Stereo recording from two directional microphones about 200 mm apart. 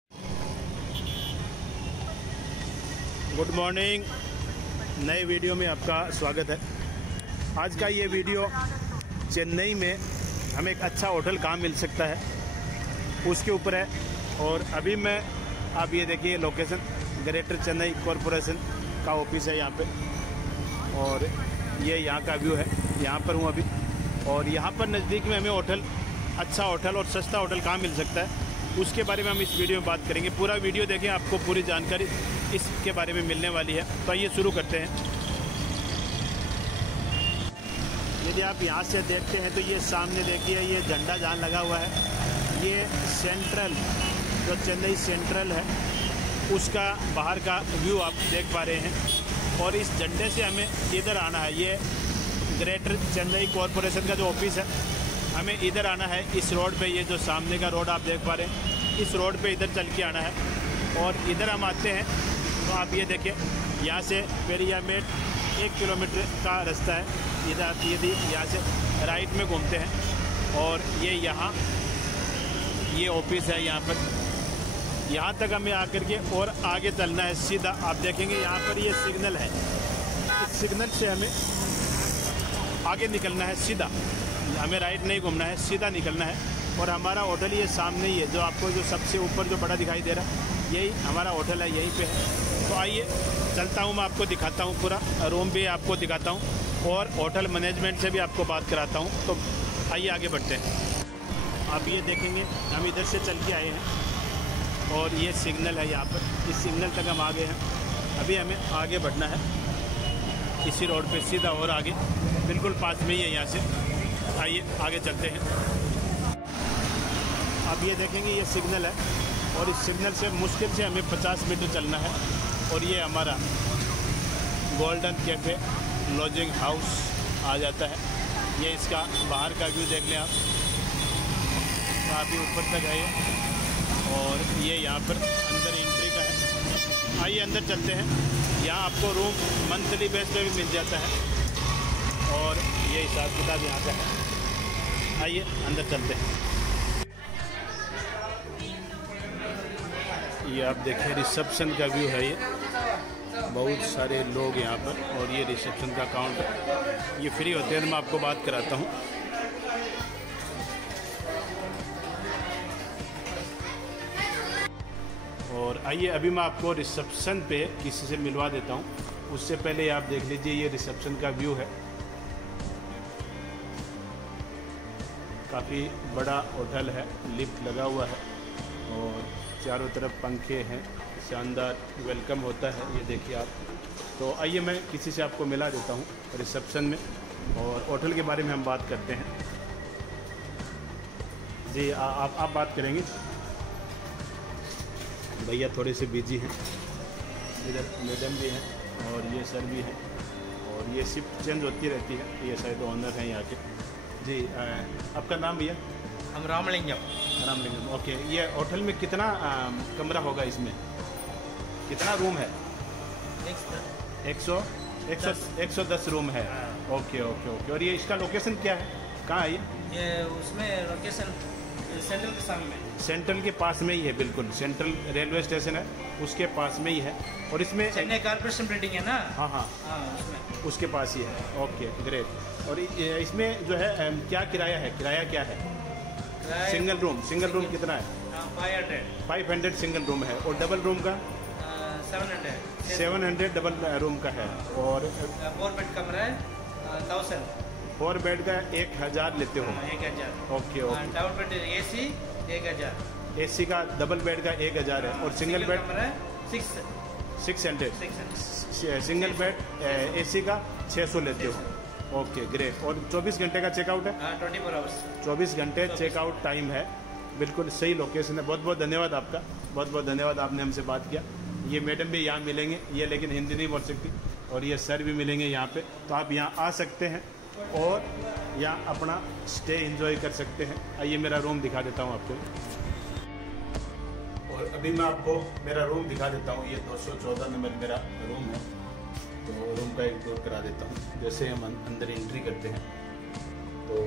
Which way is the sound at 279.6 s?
15° right (ahead or behind).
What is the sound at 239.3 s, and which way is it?
Speech, 10° right (ahead or behind).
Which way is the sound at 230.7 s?
10° right (ahead or behind).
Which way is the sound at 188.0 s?
15° right (ahead or behind).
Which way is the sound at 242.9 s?
10° right (ahead or behind).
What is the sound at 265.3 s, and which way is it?
Speech, 15° right (ahead or behind).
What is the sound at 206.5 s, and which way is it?
Speech, centre (ahead or behind).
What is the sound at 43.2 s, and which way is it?
Speech, 15° right (ahead or behind).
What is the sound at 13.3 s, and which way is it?
Speech, 10° right (ahead or behind).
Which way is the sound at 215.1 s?
5° right (ahead or behind).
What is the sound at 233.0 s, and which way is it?
Speech, 10° right (ahead or behind).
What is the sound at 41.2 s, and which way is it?
Speech, 15° right (ahead or behind).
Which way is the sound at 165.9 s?
Centre (ahead or behind).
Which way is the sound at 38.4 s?
15° right (ahead or behind).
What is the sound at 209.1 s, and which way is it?
Speech, 5° right (ahead or behind).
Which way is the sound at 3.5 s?
Centre (ahead or behind).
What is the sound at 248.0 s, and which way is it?
Speech, 15° right (ahead or behind).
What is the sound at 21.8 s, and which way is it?
Speech, 10° right (ahead or behind).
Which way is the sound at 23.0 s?
10° right (ahead or behind).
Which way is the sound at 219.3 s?
5° right (ahead or behind).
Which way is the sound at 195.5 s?
10° right (ahead or behind).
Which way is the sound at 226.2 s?
5° right (ahead or behind).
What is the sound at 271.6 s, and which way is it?
A man's voice, 5° right (ahead or behind).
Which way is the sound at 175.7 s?
5° right (ahead or behind).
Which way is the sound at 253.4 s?
10° right (ahead or behind).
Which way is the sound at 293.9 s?
Centre (ahead or behind).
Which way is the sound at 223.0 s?
10° right (ahead or behind).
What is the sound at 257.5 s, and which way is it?
Speech, 10° right (ahead or behind).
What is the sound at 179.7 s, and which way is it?
Speech, 10° right (ahead or behind).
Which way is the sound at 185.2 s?
10° right (ahead or behind).